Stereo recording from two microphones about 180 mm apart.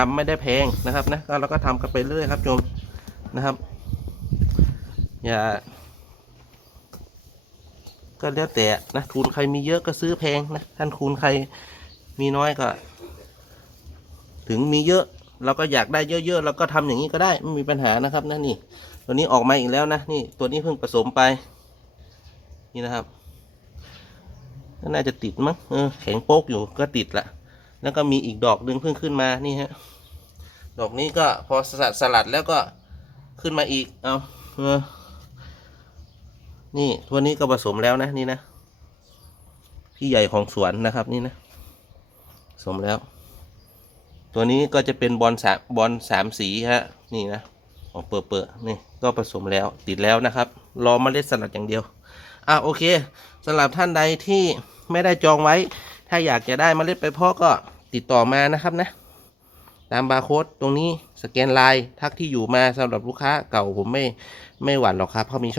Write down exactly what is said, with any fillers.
ทำไม่ได้แพงนะครับนะเราก็ทำกันไปเรื่อยครับชมนะครับอย่าก็แล้วแต่นะทุนใครมีเยอะก็ซื้อแพงนะท่านทุนใครมีน้อยก็ถึงมีเยอะเราก็อยากได้เยอะๆเราก็ทำอย่างนี้ก็ได้ไม่มีปัญหานะครับนะนี่ตัวนี้ออกมาอีกแล้วนะนี่ตัวนี้เพิ่งผสมไปนี่นะครับน่าจะติดมั้งเออแข็งโป๊กอยู่ก็ติดละแล้วก็มีอีกดอกนึงเพิ่งขึ้นมานี่ฮะดอกนี้ก็พอสลัดสลัดแล้วก็ขึ้นมาอีกเอาเออนี่ตัวนี้ก็ผสมแล้วนะนี่นะพี่ใหญ่ของสวนนะครับนี่นะผสมแล้วตัวนี้ก็จะเป็นบอลสามบอลสามสีฮะนี่นะออกเปิดๆนี่ก็ผสมแล้วติดแล้วนะครับรอเมล็ดสลัดอย่างเดียวอ่ะโอเคสำหรับท่านใดที่ไม่ได้จองไว้ถ้าอยากจะได้เมล็ดไปเพาะก็ติดต่อมานะครับนะตามบาร์โค้ดตรงนี้สแกนไลน์ทักที่อยู่มาสำหรับลูกค้าเก่าผมไม่ไม่หวั่นหรอกครับเพราะมี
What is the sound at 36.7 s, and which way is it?
Speech, 25° left (ahead or behind).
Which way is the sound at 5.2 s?
5° right (ahead or behind).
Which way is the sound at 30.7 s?
15° left (ahead or behind).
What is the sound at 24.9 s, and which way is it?
A man's voice, 5° left (ahead or behind).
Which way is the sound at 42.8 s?
25° left (ahead or behind).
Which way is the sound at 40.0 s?
15° left (ahead or behind).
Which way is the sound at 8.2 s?
15° left (ahead or behind).